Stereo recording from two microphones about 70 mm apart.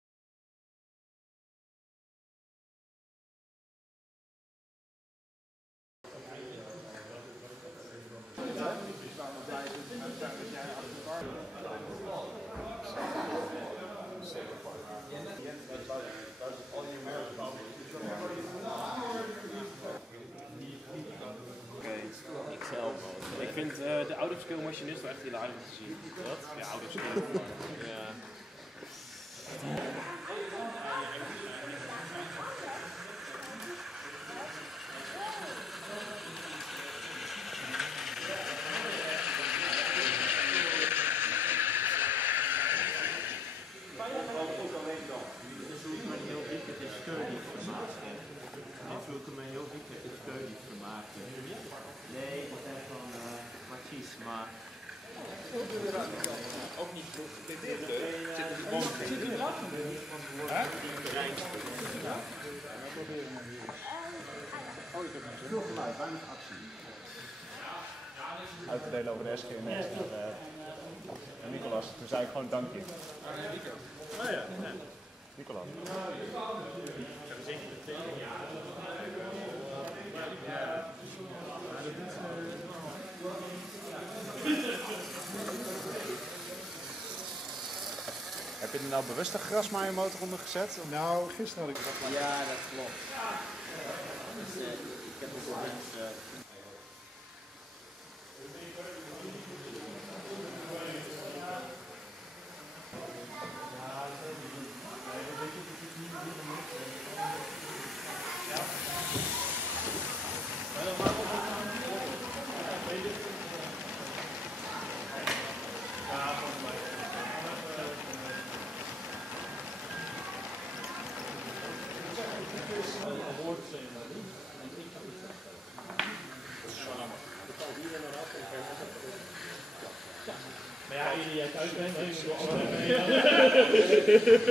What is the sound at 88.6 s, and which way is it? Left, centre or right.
A man's voice, centre.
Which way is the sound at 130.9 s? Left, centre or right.
Centre.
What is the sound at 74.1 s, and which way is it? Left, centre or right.
Speech, centre.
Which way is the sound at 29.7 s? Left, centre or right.
Centre.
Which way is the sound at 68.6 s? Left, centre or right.
Centre.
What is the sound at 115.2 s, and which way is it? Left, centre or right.
Chop, centre.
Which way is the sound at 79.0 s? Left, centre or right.
Centre.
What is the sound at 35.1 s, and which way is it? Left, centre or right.
Vehicle, centre.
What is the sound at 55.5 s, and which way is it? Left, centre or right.
Speech, centre.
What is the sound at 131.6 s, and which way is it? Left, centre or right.
A man's voice, centre.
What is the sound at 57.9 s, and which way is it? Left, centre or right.
Speech, centre.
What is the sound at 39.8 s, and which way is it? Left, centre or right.
Vehicle, right.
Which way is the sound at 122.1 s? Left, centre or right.
Centre.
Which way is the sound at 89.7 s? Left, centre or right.
Centre.